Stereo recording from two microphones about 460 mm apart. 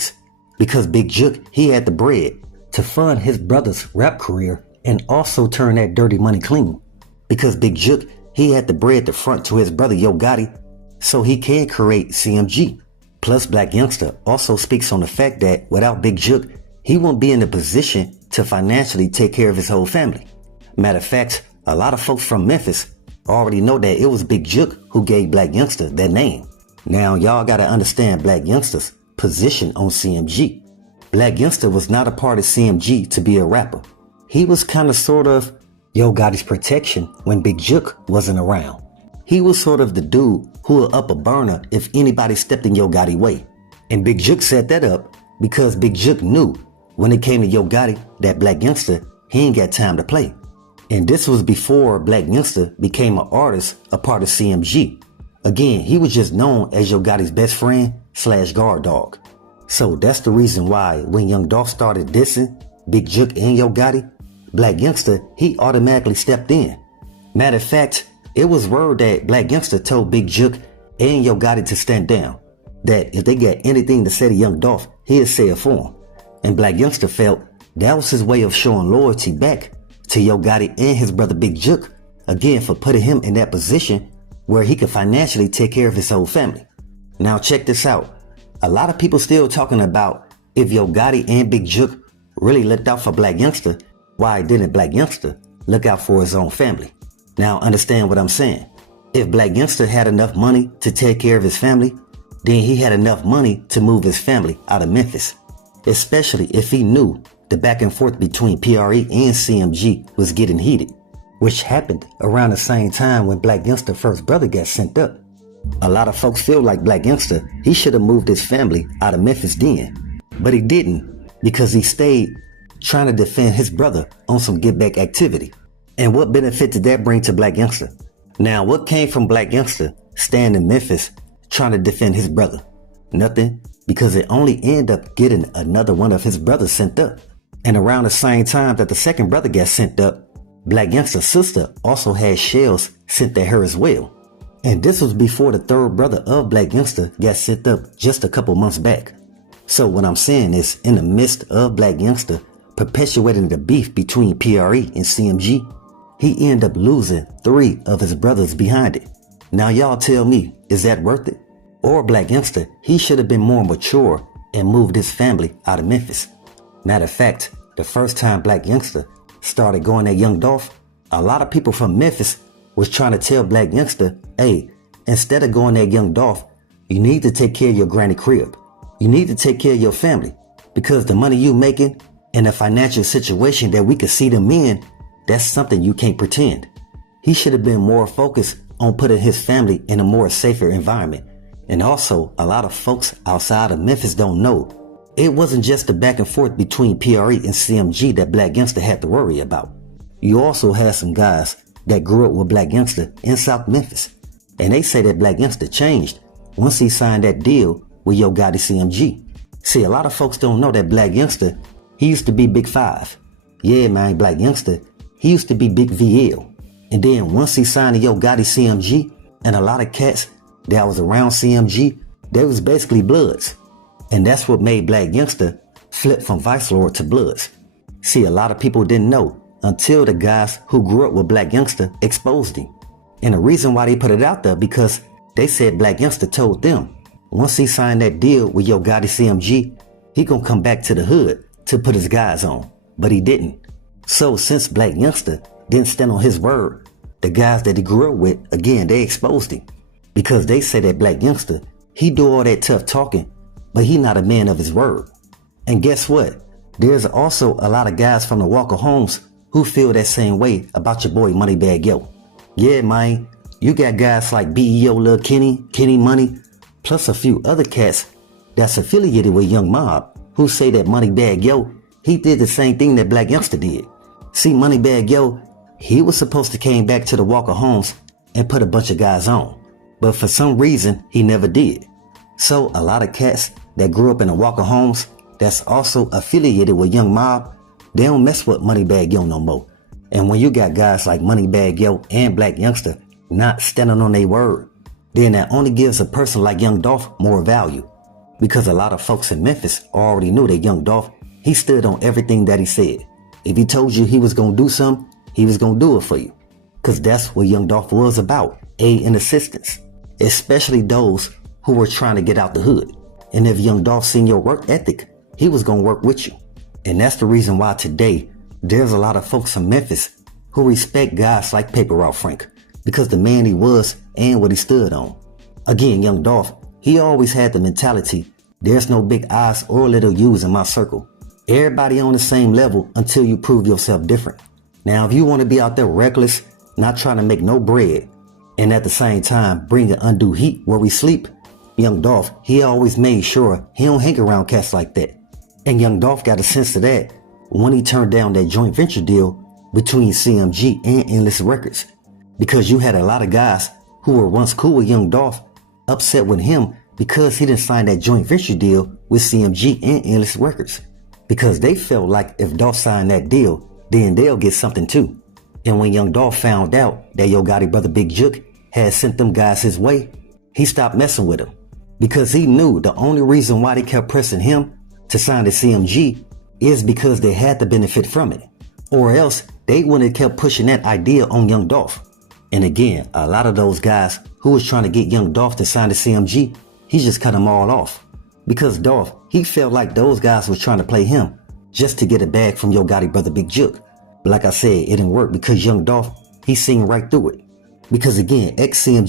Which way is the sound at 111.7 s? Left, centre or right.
Left.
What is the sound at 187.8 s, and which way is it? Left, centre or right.
Speech, left.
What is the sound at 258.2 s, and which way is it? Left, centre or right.
Speech, left.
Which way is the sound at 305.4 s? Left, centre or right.
Left.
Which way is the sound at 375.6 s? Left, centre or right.
Left.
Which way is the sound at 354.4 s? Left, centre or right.
Left.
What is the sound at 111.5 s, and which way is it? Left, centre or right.
Speech, left.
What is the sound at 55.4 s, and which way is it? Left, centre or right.
Speech, left.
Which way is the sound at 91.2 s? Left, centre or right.
Left.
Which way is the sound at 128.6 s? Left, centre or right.
Left.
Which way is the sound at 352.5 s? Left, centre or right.
Left.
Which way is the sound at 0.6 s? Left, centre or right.
Left.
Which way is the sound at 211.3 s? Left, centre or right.
Left.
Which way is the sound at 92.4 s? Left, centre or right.
Left.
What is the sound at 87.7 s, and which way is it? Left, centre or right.
Speech, left.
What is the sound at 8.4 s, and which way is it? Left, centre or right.
A man's voice, left.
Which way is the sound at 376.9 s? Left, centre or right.
Left.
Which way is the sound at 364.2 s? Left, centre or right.
Left.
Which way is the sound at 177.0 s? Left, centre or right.
Left.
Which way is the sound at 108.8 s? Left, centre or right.
Left.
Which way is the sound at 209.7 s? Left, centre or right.
Left.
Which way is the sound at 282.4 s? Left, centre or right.
Left.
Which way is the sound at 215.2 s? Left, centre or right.
Left.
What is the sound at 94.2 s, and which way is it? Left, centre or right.
Speech, left.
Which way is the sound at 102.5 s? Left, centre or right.
Left.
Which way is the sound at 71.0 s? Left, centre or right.
Left.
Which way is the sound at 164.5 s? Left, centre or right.
Left.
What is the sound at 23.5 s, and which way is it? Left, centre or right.
Speech, left.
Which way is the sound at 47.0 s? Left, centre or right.
Left.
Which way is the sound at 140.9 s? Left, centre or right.
Left.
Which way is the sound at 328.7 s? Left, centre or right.
Left.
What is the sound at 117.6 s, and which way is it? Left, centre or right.
Speech, left.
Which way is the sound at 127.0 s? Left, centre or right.
Left.